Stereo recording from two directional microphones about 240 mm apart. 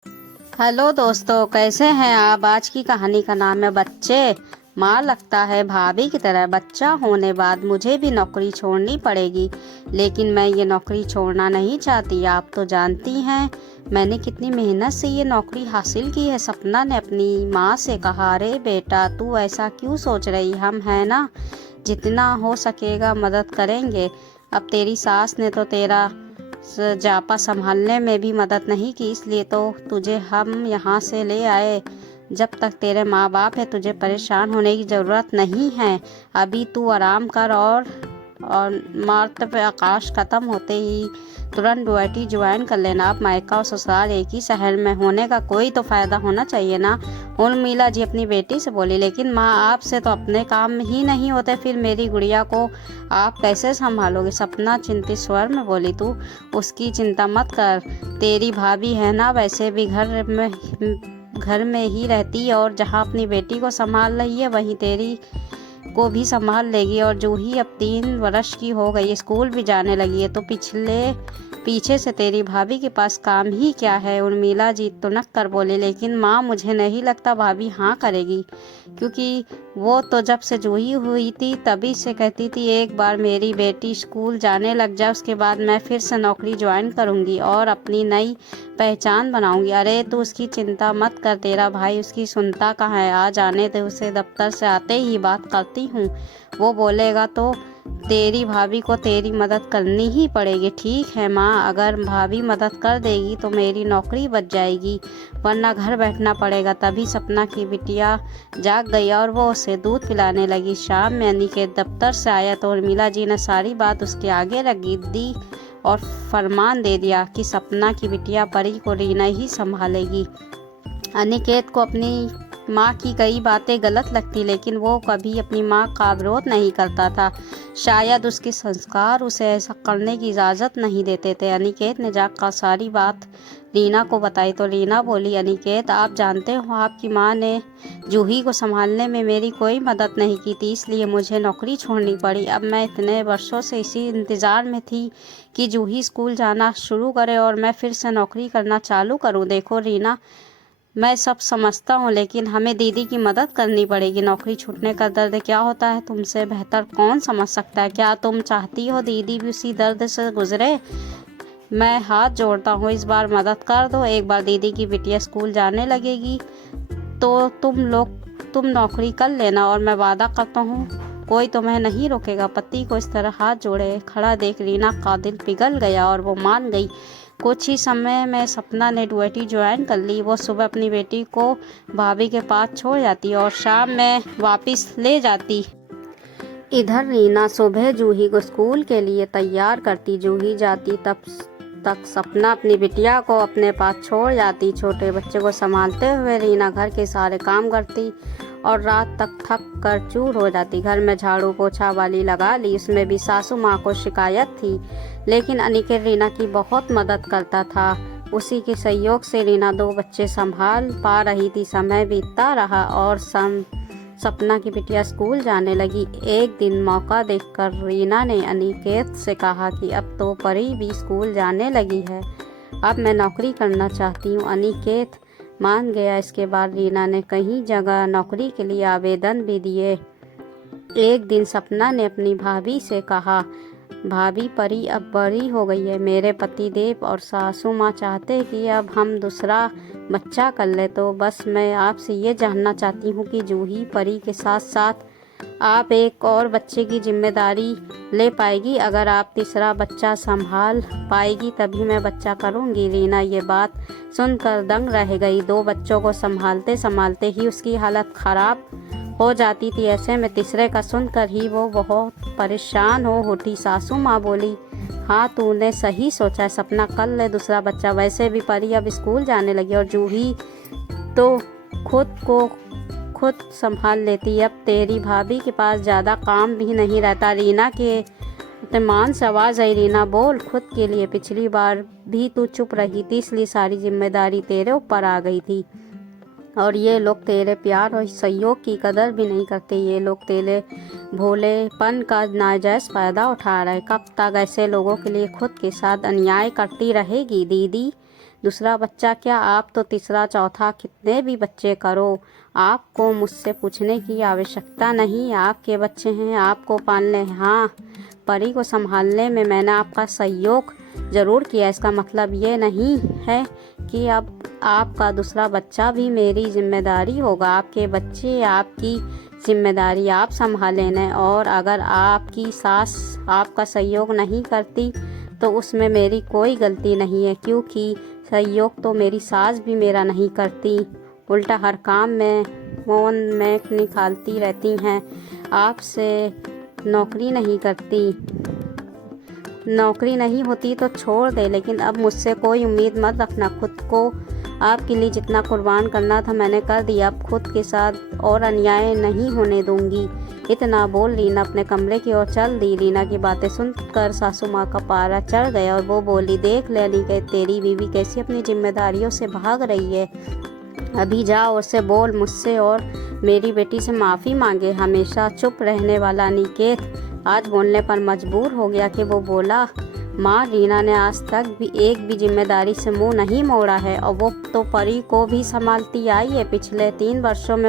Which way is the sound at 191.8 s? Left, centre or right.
Centre.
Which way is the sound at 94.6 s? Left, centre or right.
Centre.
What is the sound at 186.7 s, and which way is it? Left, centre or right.
A woman's voice, centre.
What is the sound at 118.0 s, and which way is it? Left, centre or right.
A woman's voice, centre.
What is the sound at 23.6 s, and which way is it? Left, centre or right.
A woman's voice, centre.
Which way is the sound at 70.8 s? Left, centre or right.
Centre.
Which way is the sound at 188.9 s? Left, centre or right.
Centre.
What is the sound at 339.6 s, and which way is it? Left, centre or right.
Speech, centre.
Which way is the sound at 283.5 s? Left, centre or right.
Centre.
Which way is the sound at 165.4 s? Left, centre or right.
Centre.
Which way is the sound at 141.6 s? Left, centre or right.
Centre.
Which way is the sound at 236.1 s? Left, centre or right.
Centre.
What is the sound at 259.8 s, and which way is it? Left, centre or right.
A woman's voice, centre.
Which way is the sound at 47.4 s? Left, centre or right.
Centre.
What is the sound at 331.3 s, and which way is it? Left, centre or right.
Speech, centre.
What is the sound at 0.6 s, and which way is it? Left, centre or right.
A woman's voice, centre.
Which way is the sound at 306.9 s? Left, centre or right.
Centre.